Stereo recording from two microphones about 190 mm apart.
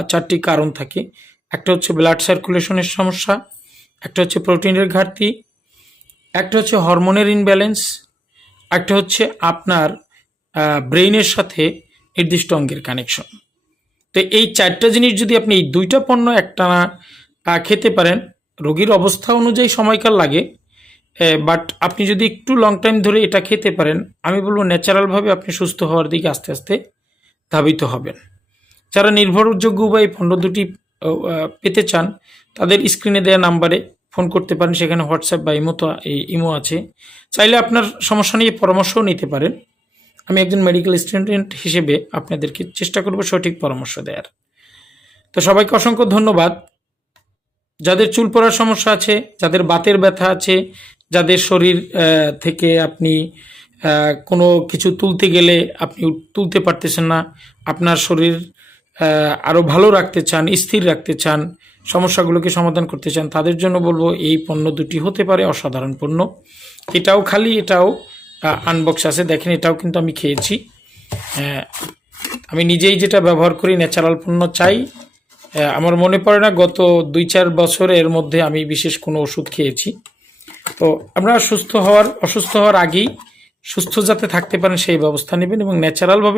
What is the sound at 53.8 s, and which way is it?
Speech, 10° right (ahead or behind).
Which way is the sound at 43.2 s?
5° left (ahead or behind).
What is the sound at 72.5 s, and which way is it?
Speech, 5° left (ahead or behind).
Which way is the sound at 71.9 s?
20° left (ahead or behind).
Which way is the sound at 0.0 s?
Centre (ahead or behind).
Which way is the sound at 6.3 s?
20° right (ahead or behind).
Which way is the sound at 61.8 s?
10° right (ahead or behind).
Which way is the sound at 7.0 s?
Centre (ahead or behind).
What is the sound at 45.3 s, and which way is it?
Speech, 5° right (ahead or behind).